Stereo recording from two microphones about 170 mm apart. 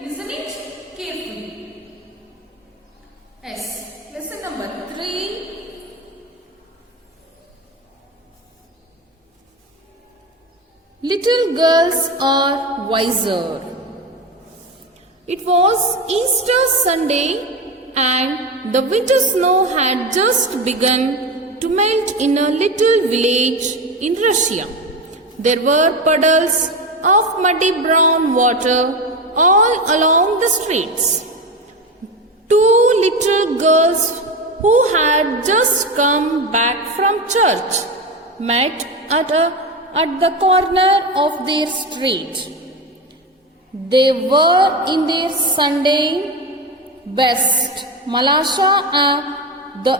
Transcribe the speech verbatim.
Listen it carefully. Yes. Lesson number three. Little girls are wiser. It was Easter Sunday and the winter snow had just begun to melt in a little village in Russia. There were puddles of muddy brown water all along the streets. Two little girls who had just come back from church met at, a, at the corner of their street. They were in their Sunday best, Malasha and the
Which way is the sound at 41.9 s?
25° right (ahead or behind).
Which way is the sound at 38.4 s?
40° right (ahead or behind).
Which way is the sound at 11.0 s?
25° right (ahead or behind).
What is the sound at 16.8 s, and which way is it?
A woman's voice, 40° right (ahead or behind).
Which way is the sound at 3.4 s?
Centre (ahead or behind).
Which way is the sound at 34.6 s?
45° right (ahead or behind).